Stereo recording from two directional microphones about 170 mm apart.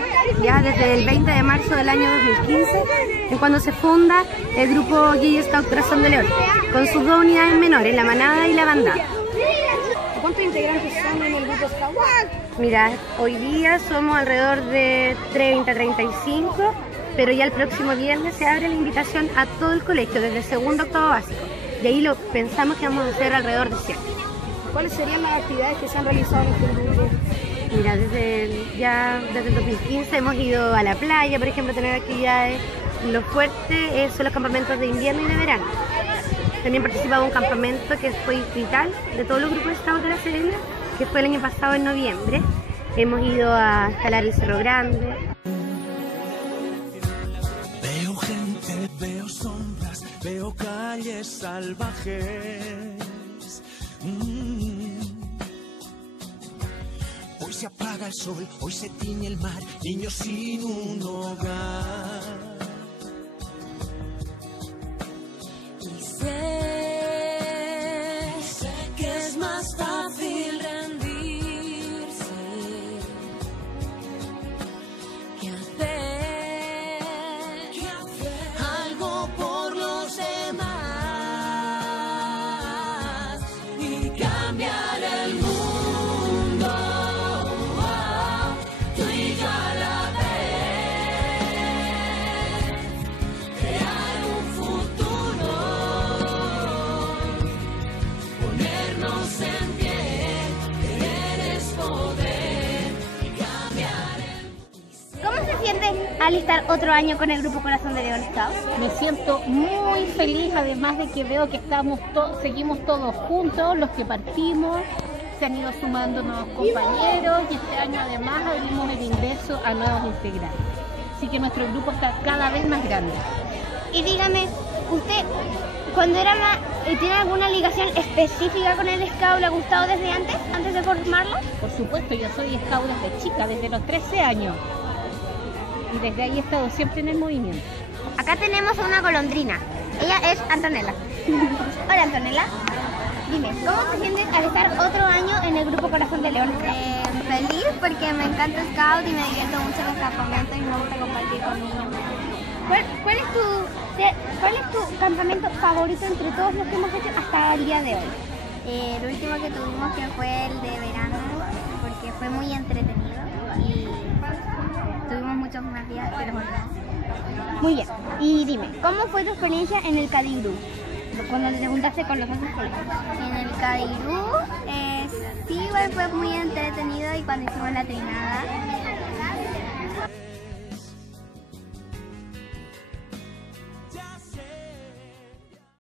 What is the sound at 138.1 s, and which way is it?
Speech, 10° right (ahead or behind).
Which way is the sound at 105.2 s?
5° left (ahead or behind).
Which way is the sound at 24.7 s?
30° right (ahead or behind).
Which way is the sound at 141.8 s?
30° right (ahead or behind).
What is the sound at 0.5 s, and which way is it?
A woman's voice, 10° left (ahead or behind).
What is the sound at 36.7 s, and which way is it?
Speech, centre (ahead or behind).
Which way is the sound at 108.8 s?
25° right (ahead or behind).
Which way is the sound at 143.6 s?
30° right (ahead or behind).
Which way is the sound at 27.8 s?
Centre (ahead or behind).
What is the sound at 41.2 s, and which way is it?
Speech, 5° left (ahead or behind).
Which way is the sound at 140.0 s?
20° right (ahead or behind).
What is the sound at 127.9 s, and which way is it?
Speech, centre (ahead or behind).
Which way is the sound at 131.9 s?
30° right (ahead or behind).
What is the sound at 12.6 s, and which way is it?
A woman's voice, centre (ahead or behind).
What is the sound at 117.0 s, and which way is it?
Speech, 20° right (ahead or behind).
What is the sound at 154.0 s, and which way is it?
Speech, 30° right (ahead or behind).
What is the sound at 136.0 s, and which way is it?
Speech, 35° right (ahead or behind).